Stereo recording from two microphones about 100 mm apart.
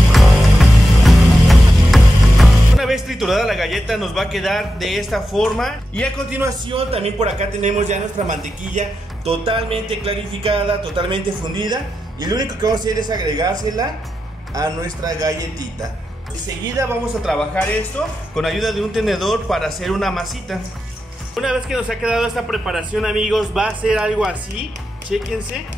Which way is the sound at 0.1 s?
Centre (ahead or behind).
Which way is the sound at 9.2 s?
75° right (ahead or behind).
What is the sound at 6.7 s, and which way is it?
Speech, 85° right.